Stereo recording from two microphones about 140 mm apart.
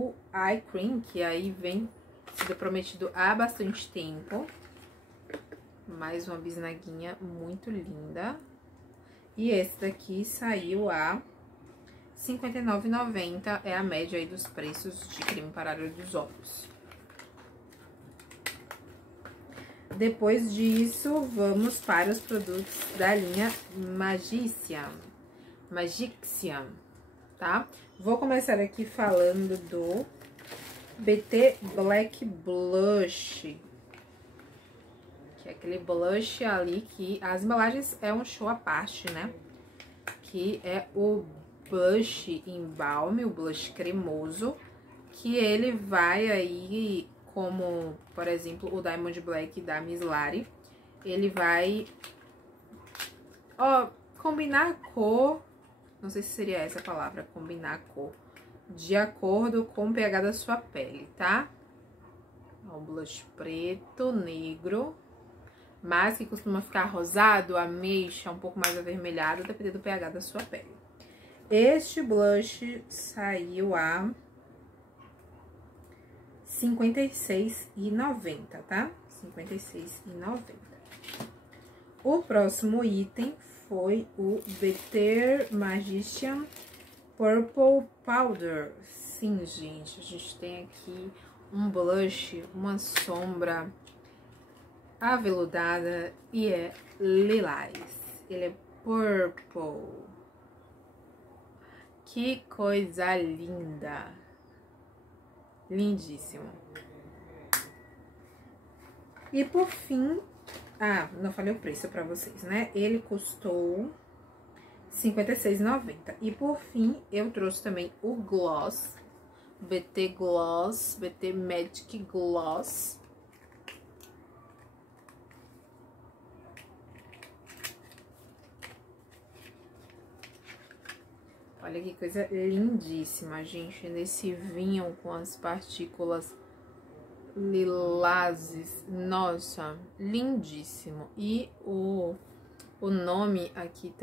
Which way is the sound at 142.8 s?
5° right (ahead or behind).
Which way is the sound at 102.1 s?
Centre (ahead or behind).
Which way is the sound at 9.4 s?
10° right (ahead or behind).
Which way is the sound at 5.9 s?
5° right (ahead or behind).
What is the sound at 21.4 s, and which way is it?
A woman's voice, 10° right (ahead or behind).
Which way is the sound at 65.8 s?
10° right (ahead or behind).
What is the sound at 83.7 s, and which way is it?
Speech, 25° right (ahead or behind).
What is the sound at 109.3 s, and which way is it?
A woman's voice, 10° right (ahead or behind).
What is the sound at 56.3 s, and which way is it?
Speech, 5° right (ahead or behind).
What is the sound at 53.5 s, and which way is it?
A woman's voice, 10° right (ahead or behind).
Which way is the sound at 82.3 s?
15° right (ahead or behind).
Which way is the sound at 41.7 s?
10° right (ahead or behind).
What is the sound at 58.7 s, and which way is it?
Speech, 10° right (ahead or behind).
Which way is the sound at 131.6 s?
10° right (ahead or behind).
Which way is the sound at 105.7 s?
Centre (ahead or behind).